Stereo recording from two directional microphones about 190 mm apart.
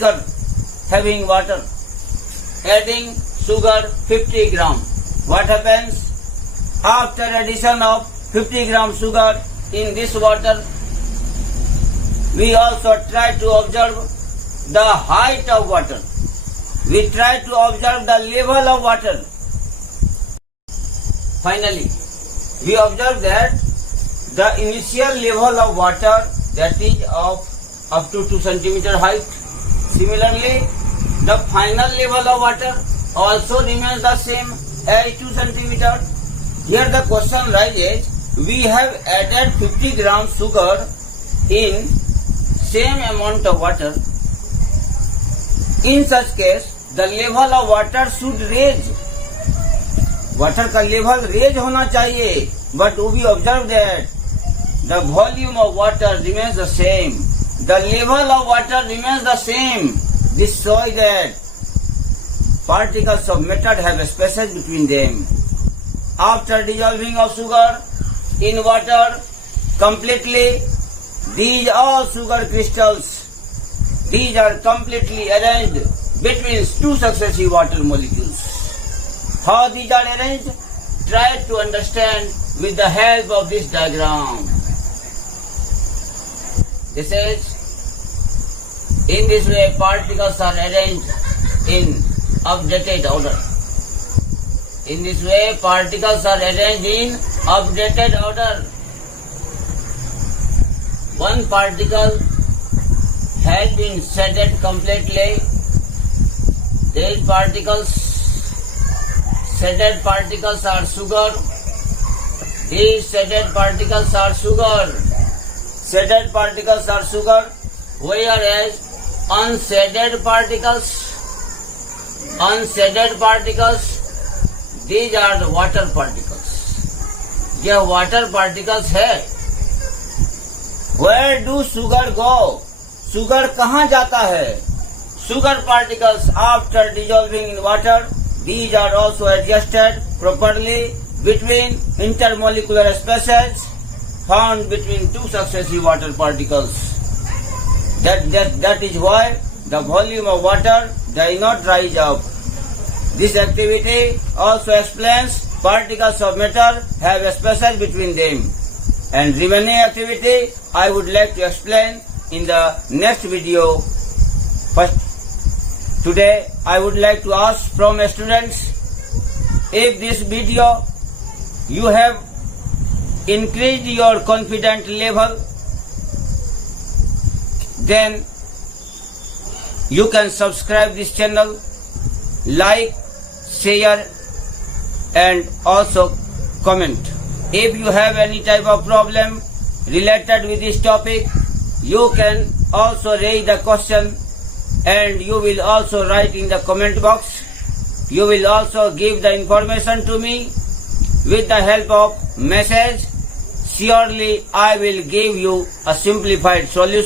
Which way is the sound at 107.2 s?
10° right (ahead or behind).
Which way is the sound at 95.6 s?
5° right (ahead or behind).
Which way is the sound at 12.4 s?
10° right (ahead or behind).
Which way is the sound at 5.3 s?
15° right (ahead or behind).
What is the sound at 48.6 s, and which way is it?
A man's voice, 15° right (ahead or behind).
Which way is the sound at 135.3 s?
Centre (ahead or behind).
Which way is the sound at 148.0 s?
15° right (ahead or behind).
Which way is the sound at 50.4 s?
15° right (ahead or behind).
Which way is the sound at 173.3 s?
5° right (ahead or behind).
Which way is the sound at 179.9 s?
Centre (ahead or behind).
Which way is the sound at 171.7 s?
10° right (ahead or behind).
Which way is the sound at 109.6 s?
10° right (ahead or behind).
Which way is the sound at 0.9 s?
10° right (ahead or behind).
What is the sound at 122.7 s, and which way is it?
A man's voice, 5° right (ahead or behind).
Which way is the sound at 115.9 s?
15° right (ahead or behind).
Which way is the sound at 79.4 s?
15° right (ahead or behind).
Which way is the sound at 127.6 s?
10° right (ahead or behind).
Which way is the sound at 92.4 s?
10° right (ahead or behind).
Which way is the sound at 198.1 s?
10° right (ahead or behind).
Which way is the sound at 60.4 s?
15° right (ahead or behind).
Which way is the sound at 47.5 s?
5° right (ahead or behind).